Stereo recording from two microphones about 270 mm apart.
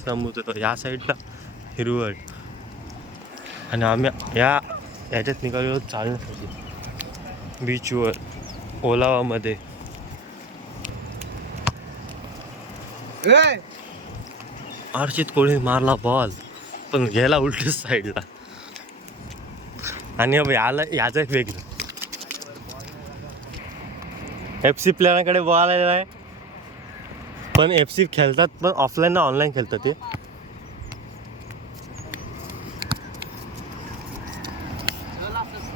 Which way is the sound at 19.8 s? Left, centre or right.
Centre.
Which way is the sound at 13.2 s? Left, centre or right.
Right.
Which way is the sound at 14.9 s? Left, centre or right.
Centre.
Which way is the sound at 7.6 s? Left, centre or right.
Centre.